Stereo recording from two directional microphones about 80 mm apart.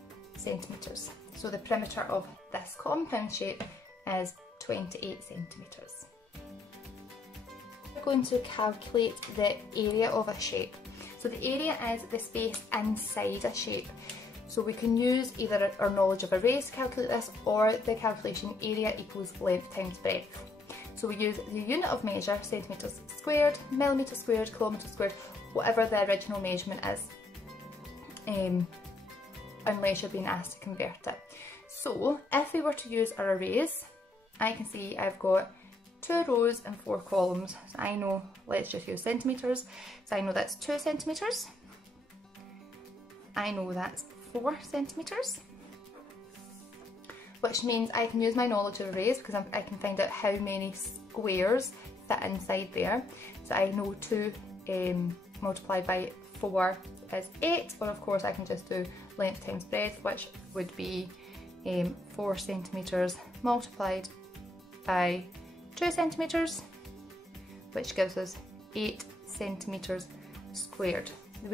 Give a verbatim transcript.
centimetres. So the perimeter of this compound shape is twenty-eight centimetres. We're going to calculate the area of a shape. So the area is the space inside a shape. So we can use either our knowledge of arrays to calculate this, or the calculation area equals length times breadth. So we use the unit of measure, centimetres squared, millimetres squared, kilometres squared, whatever the original measurement is, um, unless you're being asked to convert it. So if we were to use our arrays, I can see I've got two rows and four columns. So I know, let's just use centimetres, so I know that's two centimetres, I know that's four centimetres, which means I can use my knowledge of arrays because I'm, I can find out how many squares fit inside there. So I know two um, multiplied by four is eight, or of course I can just do length times breadth, which would be um, four centimetres multiplied by two centimetres, which gives us eight centimetres squared.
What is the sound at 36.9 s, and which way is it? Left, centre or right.
A woman's voice, centre.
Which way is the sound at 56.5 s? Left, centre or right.
Centre.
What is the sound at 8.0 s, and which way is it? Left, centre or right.
Speech, left.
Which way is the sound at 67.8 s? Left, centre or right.
Centre.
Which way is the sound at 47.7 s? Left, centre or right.
Left.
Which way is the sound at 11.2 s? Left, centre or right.
Left.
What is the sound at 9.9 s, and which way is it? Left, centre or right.
A woman's voice, left.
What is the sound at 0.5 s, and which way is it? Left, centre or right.
A woman's voice, left.